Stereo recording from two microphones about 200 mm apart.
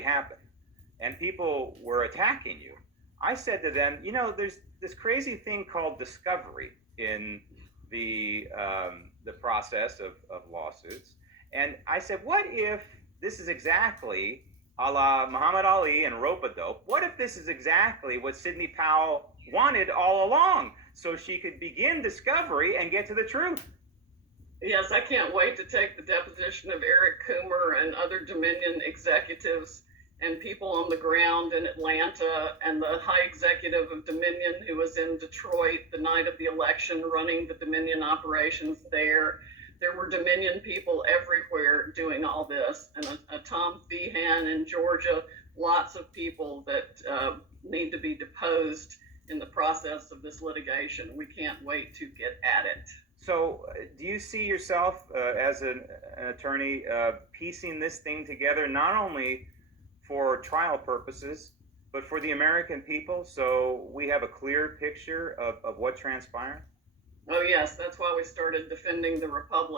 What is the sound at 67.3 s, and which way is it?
Speech, 15° right (ahead or behind).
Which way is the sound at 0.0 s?
20° right (ahead or behind).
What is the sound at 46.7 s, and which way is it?
Speech, 20° right (ahead or behind).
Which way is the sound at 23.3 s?
15° right (ahead or behind).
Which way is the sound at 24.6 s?
20° right (ahead or behind).